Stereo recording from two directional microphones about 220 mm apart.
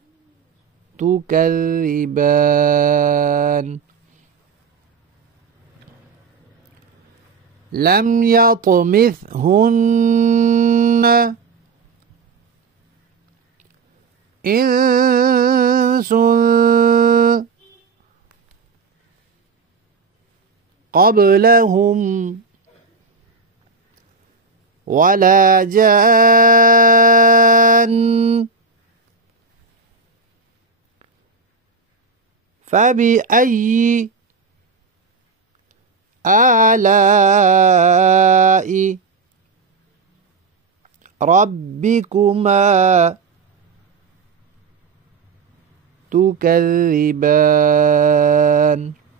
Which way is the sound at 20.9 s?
40° right (ahead or behind).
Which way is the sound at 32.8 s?
35° right (ahead or behind).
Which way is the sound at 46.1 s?
35° right (ahead or behind).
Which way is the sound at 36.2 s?
35° right (ahead or behind).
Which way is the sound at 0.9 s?
35° right (ahead or behind).